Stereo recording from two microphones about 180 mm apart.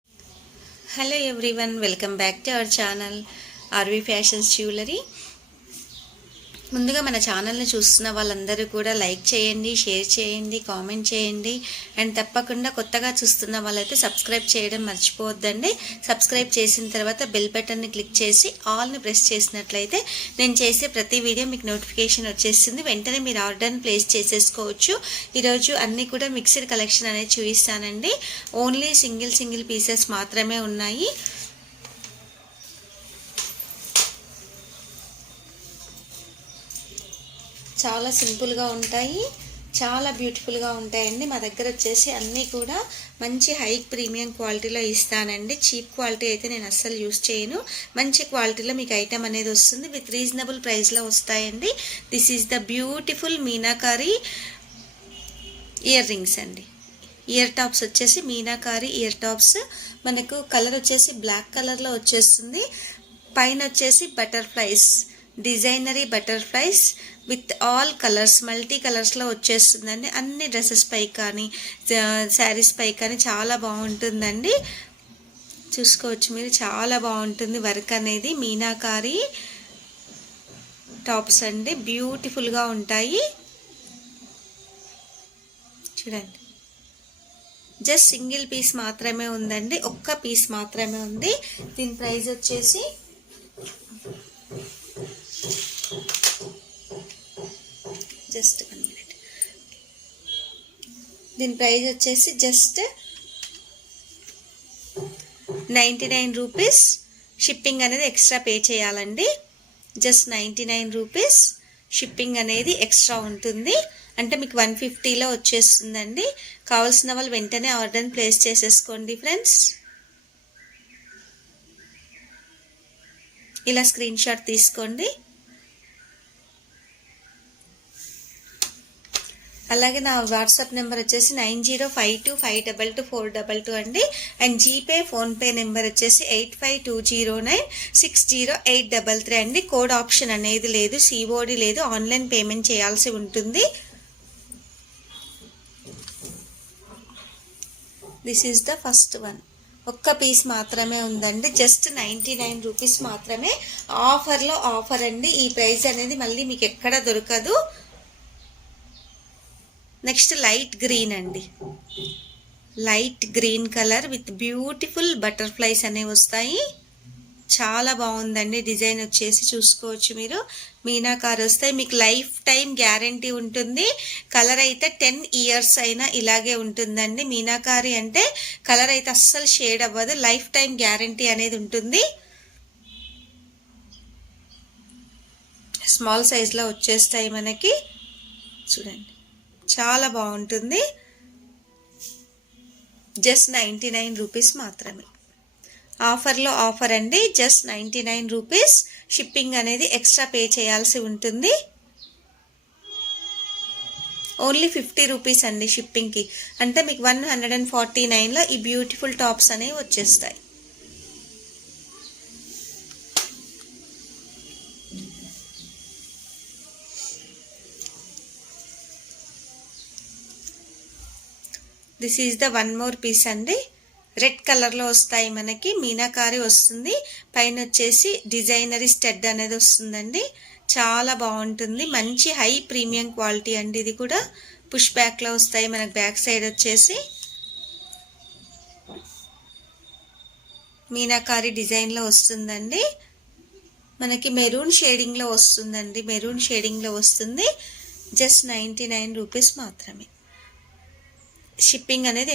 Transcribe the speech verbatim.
Hello everyone, welcome back to our channel RV fashions jewellery. ముందుగా మన ఛానల్ని చూస్తున్న వాళ్ళందరూ కూడా లైక్ చేయండి, షేర్ చేయండి, కామెంట్ చేయండి. అండ్ తప్పకుండా కొత్తగా చూస్తున్న వాళ్ళైతే సబ్స్క్రైబ్ చేయడం మర్చిపోవద్దండి. సబ్స్క్రైబ్ చేసిన తర్వాత బెల్ బటన్ని క్లిక్ చేసి ఆల్ని ప్రెస్ చేసినట్లయితే నేను చేసే ప్రతి వీడియో మీకు నోటిఫికేషన్ వచ్చేస్తుంది. వెంటనే మీరు ఆర్డర్ని ప్లేస్ చేసేసుకోవచ్చు. ఈరోజు అన్నీ కూడా మిక్స్డ్ కలెక్షన్ అనేది చూపిస్తానండి. ఓన్లీ సింగిల్ సింగిల్ పీసెస్ మాత్రమే ఉన్నాయి. చాలా సింపుల్గా ఉంటాయి, చాలా బ్యూటిఫుల్గా ఉంటాయండి. మా దగ్గర వచ్చేసి అన్నీ కూడా మంచి హై ప్రీమియం క్వాలిటీలో ఇస్తానండి. చీప్ క్వాలిటీ అయితే నేను అస్సలు యూస్ చేయను. మంచి క్వాలిటీలో మీకు ఐటమ్ అనేది వస్తుంది, విత్ రీజనబుల్ ప్రైస్లో వస్తాయండి. This is the beautiful meenakari ear rings అండి. ఇయర్ టాప్స్ వచ్చేసి మీనాకారి ఇయర్ టాప్స్. మనకు కలర్ వచ్చేసి బ్లాక్ కలర్లో వచ్చేస్తుంది. పైన వచ్చేసి butterflies, designery butterflies with all colours, multi కలర్స్లో వచ్చేస్తుందండి. అన్ని డ్రెస్సెస్ పై కానీ శారీస్ పై కానీ చాలా బాగుంటుందండి. చూసుకోవచ్చు మీరు, చాలా బాగుంటుంది వర్క్ అనేది. మీనాకారి టాప్స్ అండి, బ్యూటిఫుల్గా ఉంటాయి. చూడండి, జస్ట్ సింగిల్ పీస్ మాత్రమే ఉందండి, ఒక్క పీస్ మాత్రమే ఉంది. దీని ప్రైస్ వచ్చేసి జస్ట్ వన్ మినిట్ దీని ప్రైస్ వచ్చేసి just ninety nine rupees. Shipping అనేది ఎక్స్ట్రా పే చేయాలండి. Just ninety nine rupees shipping అనేది ఎక్స్ట్రా ఉంటుంది. అంటే మీకు వన్ ఫిఫ్టీలో వచ్చేస్తుందండి. కావాల్సిన వాళ్ళు వెంటనే ఆర్డర్ని ప్లేస్ చేసేసుకోండి ఫ్రెండ్స్. ఇలా స్క్రీన్ షాట్ తీసుకోండి. అలాగే నా వాట్సాప్ నెంబర్ వచ్చేసి nine zero five two five double two four double two అండి. అండ్ జీపే ఫోన్పే నెంబర్ వచ్చేసి eight five two zero nine six zero eight double three అండి. కోడ్ ఆప్షన్ అనేది లేదు, సిఓడి లేదు, ఆన్లైన్ పేమెంట్ చేయాల్సి ఉంటుంది. This is the first one. ఒక్క piece మాత్రమే ఉందండి, జస్ట్ నైంటీ నైన్ రూపీస్ మాత్రమే. ఆఫర్లో ఆఫర్ అండి. ఈ ప్రైస్ అనేది మళ్ళీ మీకు ఎక్కడ దొరకదు. నెక్స్ట్ లైట్ గ్రీన్ అండి. Light green colour with beautiful butterflies అనేవి వస్తాయి. చాలా బాగుందండి. డిజైన్ వచ్చేసి చూసుకోవచ్చు మీరు, మీనాకారి వస్తాయి. మీకు లైఫ్ టైం గ్యారంటీ ఉంటుంది. కలర్ అయితే టెన్ ఇయర్స్ అయినా ఇలాగే ఉంటుందండి. మీనాకారి అంటే కలర్ అయితే అస్సలు షేడ్ అవ్వదు, లైఫ్ టైం గ్యారంటీ అనేది ఉంటుంది. స్మాల్ సైజ్లో వచ్చేస్తాయి మనకి. చూడండి, చాలా బాగుంటుంది. జస్ట్ నైంటీ నైన్ రూపీస్ మాత్రమే. ఆఫర్లో ఆఫర్ అండి. Just ninety nine rupees. Shipping అనేది ఎక్స్ట్రా పే చేయాల్సి ఉంటుంది. ఓన్లీ ఫిఫ్టీ రూపీస్ అండి షిప్పింగ్కి. అంటే మీకు వన్ హండ్రెడ్ అండ్ ఫార్టీ నైన్లో ఈ బ్యూటిఫుల్ టాప్స్ అనేవి వచ్చేస్తాయి. This is the one more piece అండి. రెడ్ కలర్లో వస్తాయి మనకి. మీనాకారి వస్తుంది, పైన వచ్చేసి డిజైనరీ స్టడ్ అనేది వస్తుందండి. చాలా బాగుంటుంది. మంచి హై ప్రీమియం క్వాలిటీ అండి. ఇది కూడా పుష్ బ్యాక్లో వస్తాయి మనకు. బ్యాక్ సైడ్ వచ్చేసి మీనాకారి డిజైన్లో వస్తుందండి. మనకి మెరూన్ షేడింగ్లో వస్తుందండి. మెరూన్ షేడింగ్లో వస్తుంది. జస్ట్ నైంటీ నైన్ రూపీస్ మాత్రమే. షిప్పింగ్ అనేది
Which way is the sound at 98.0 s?
20° right (ahead or behind).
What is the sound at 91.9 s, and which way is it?
A woman's voice, 25° left (ahead or behind).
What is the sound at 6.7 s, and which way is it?
A woman's voice, centre (ahead or behind).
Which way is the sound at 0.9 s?
Centre (ahead or behind).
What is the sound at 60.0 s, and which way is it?
A woman's voice, 25° left (ahead or behind).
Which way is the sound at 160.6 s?
5° left (ahead or behind).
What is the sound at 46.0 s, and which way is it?
A woman's voice, centre (ahead or behind).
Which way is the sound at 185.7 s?
5° left (ahead or behind).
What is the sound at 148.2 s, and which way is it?
A woman's voice, 10° left (ahead or behind).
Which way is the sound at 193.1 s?
5° left (ahead or behind).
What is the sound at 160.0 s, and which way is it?
A woman's voice, 5° left (ahead or behind).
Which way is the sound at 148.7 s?
20° left (ahead or behind).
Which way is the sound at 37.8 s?
20° right (ahead or behind).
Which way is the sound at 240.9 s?
5° left (ahead or behind).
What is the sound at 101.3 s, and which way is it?
A woman's voice, 20° right (ahead or behind).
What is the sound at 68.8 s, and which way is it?
A woman's voice, 5° left (ahead or behind).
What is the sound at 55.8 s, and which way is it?
A woman's voice, centre (ahead or behind).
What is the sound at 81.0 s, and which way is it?
Speech, 10° left (ahead or behind).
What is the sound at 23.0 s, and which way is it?
Speech, 5° left (ahead or behind).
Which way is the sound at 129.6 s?
15° left (ahead or behind).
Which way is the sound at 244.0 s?
25° left (ahead or behind).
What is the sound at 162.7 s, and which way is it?
A woman's voice, 5° left (ahead or behind).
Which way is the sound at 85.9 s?
5° left (ahead or behind).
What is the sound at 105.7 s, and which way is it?
A woman's voice, 5° left (ahead or behind).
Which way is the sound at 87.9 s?
5° left (ahead or behind).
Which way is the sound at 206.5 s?
15° left (ahead or behind).